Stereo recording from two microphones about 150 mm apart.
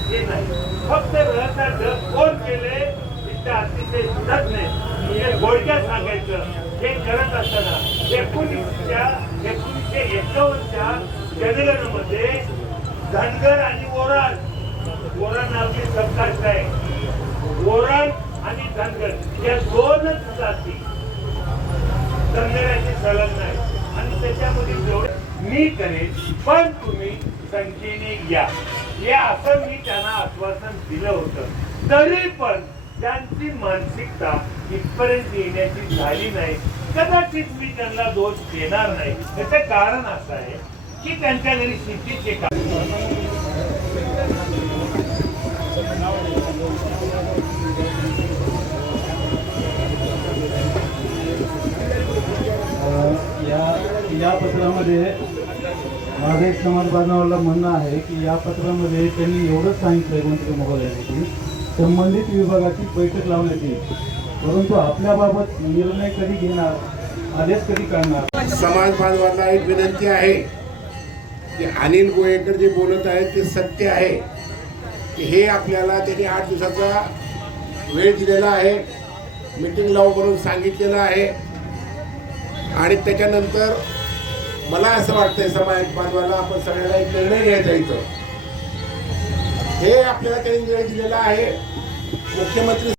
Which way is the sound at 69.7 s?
85° right.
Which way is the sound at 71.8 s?
90° right.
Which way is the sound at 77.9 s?
40° right (ahead or behind).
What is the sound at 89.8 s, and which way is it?
A man's voice, 50° right (ahead or behind).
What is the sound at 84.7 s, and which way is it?
A man's voice, 45° right (ahead or behind).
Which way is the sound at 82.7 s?
90° right.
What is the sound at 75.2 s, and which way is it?
Speech, 65° right (ahead or behind).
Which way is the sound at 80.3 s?
90° right.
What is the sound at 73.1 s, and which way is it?
Speech, 90° right.